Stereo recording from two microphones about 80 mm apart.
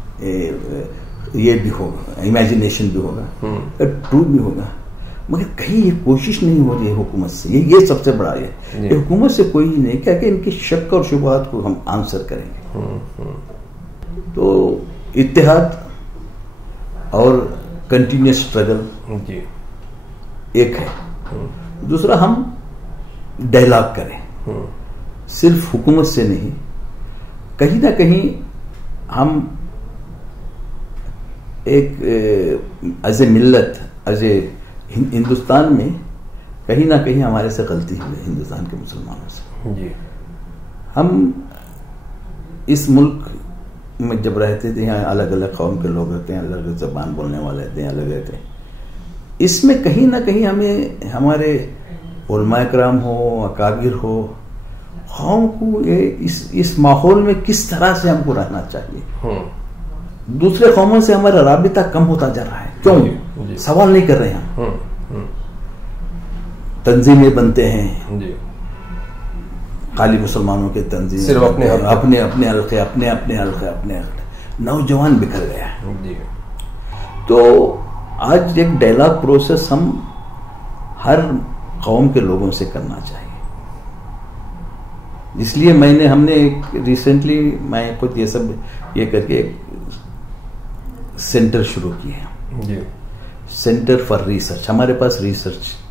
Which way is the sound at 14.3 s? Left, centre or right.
Left.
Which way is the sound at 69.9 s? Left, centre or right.
Left.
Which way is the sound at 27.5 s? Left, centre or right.
Left.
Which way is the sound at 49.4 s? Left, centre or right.
Left.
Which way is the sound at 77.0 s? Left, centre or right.
Left.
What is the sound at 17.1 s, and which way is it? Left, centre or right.
Speech, left.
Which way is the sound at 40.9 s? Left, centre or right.
Left.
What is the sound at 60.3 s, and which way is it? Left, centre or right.
Speech, left.